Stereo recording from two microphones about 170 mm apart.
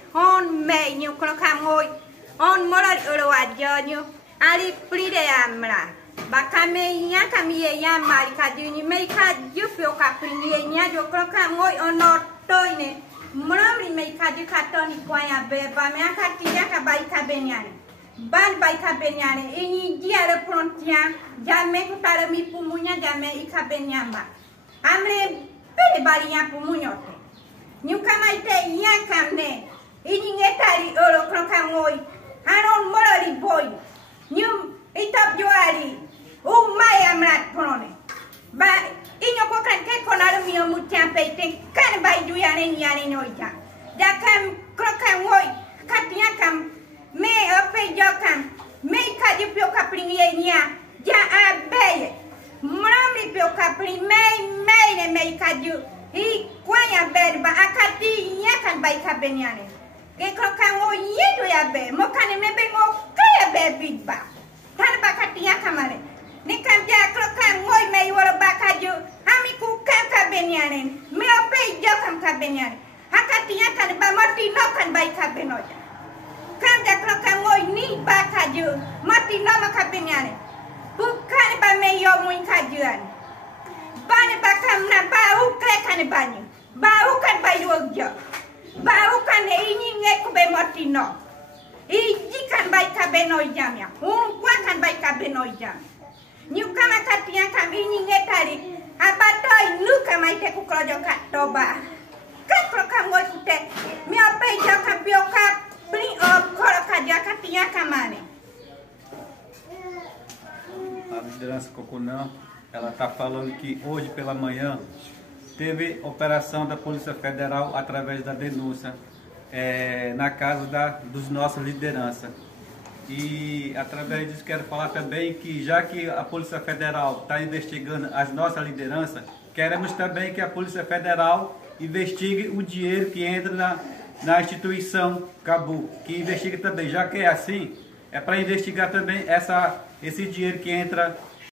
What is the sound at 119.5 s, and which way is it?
Mantra, 5° left (ahead or behind).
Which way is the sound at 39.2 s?
5° right (ahead or behind).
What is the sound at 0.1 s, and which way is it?
A woman's voice, centre (ahead or behind).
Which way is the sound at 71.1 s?
5° right (ahead or behind).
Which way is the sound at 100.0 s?
10° right (ahead or behind).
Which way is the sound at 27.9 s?
15° right (ahead or behind).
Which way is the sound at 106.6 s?
Centre (ahead or behind).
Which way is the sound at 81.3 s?
Centre (ahead or behind).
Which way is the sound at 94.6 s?
5° right (ahead or behind).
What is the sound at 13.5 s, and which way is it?
A woman's voice, 15° right (ahead or behind).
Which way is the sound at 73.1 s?
5° right (ahead or behind).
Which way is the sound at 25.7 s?
15° right (ahead or behind).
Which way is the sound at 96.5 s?
Centre (ahead or behind).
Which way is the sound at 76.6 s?
5° right (ahead or behind).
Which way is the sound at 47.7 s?
10° right (ahead or behind).